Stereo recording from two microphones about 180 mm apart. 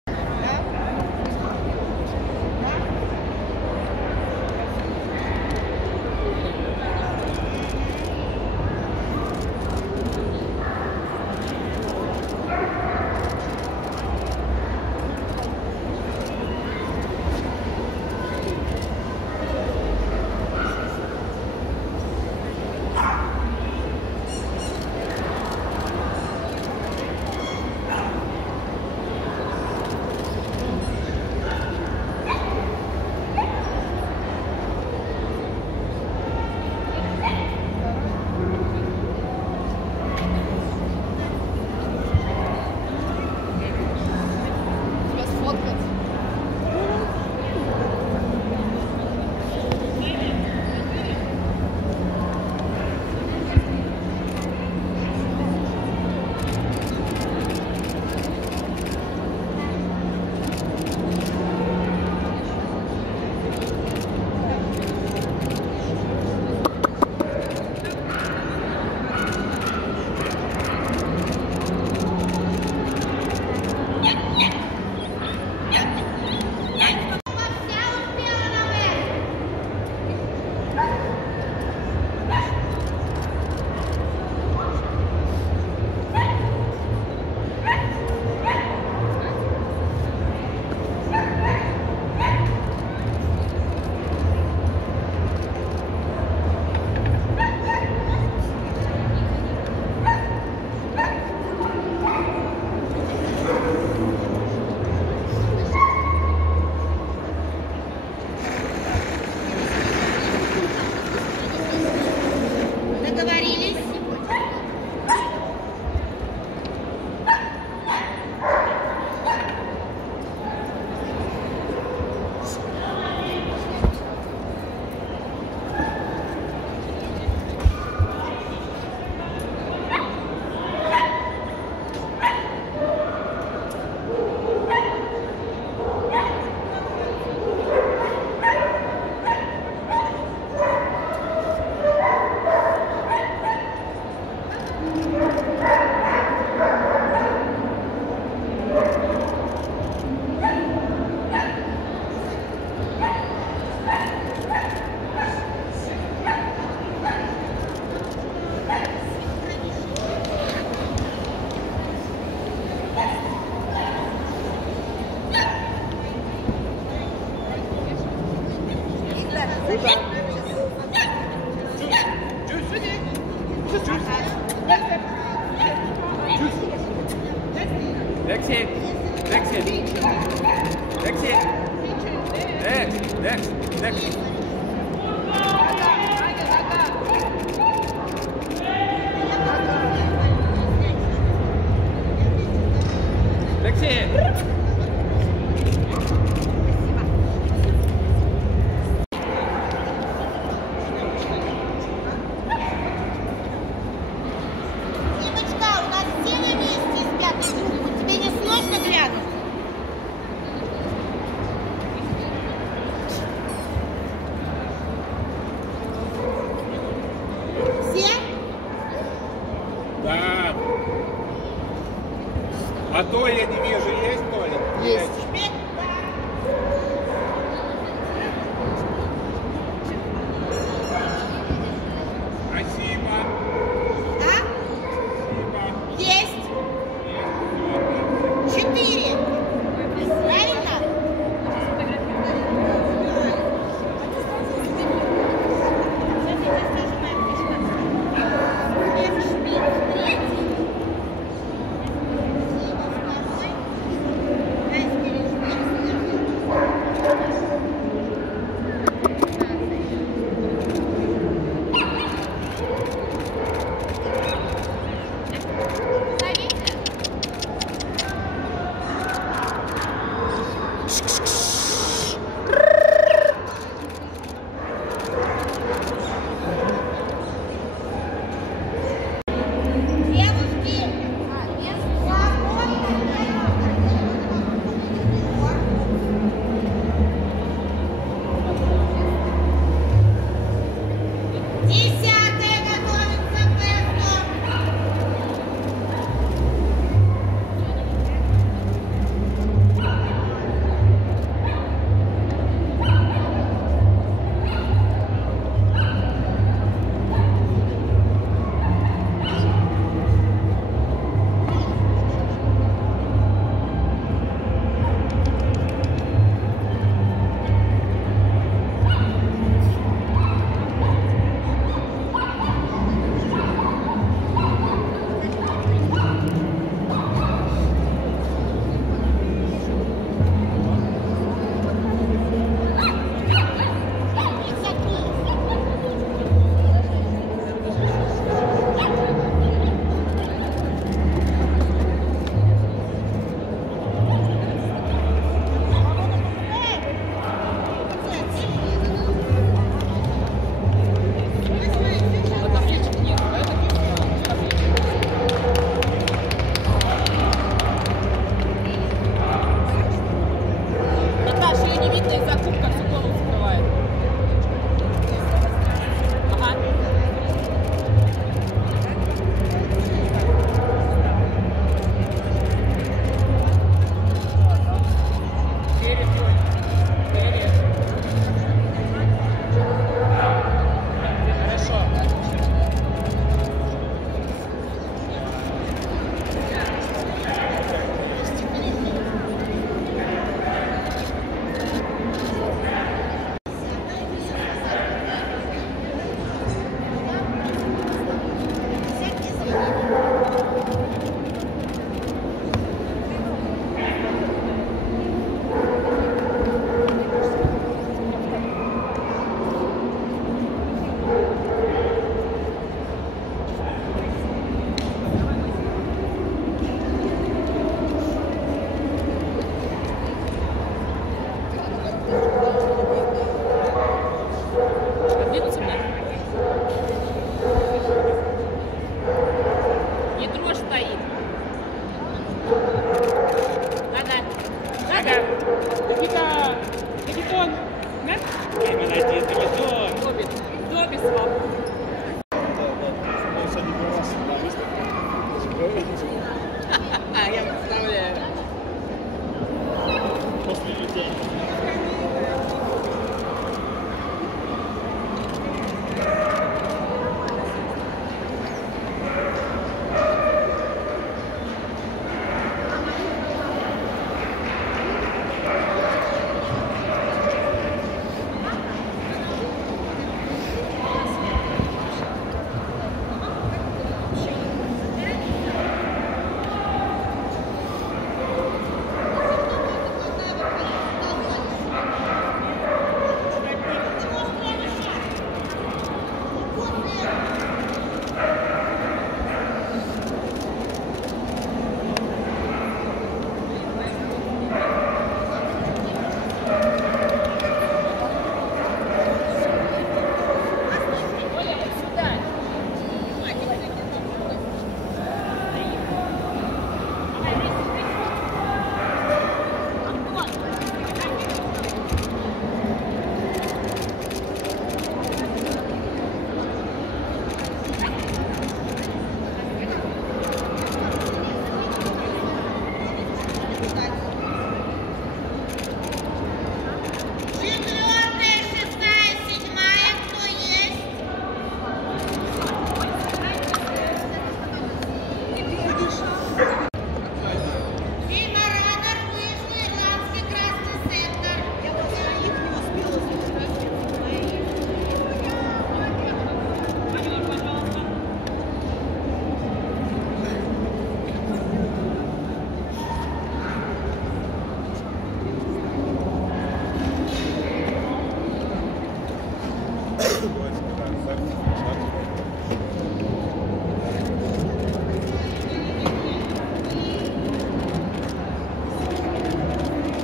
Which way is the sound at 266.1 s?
45° left (ahead or behind).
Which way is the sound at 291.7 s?
30° left (ahead or behind).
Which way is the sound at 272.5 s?
50° left (ahead or behind).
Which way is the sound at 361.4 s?
25° right (ahead or behind).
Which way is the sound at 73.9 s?
70° left (ahead or behind).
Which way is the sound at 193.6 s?
5° left (ahead or behind).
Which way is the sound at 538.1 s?
55° right (ahead or behind).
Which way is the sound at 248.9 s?
75° right (ahead or behind).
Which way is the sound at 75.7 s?
75° left (ahead or behind).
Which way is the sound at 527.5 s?
70° right (ahead or behind).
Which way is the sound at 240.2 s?
55° right (ahead or behind).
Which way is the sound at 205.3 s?
20° right (ahead or behind).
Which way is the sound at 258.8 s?
50° left (ahead or behind).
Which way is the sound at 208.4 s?
40° right (ahead or behind).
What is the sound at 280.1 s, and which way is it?
Music, 30° left (ahead or behind).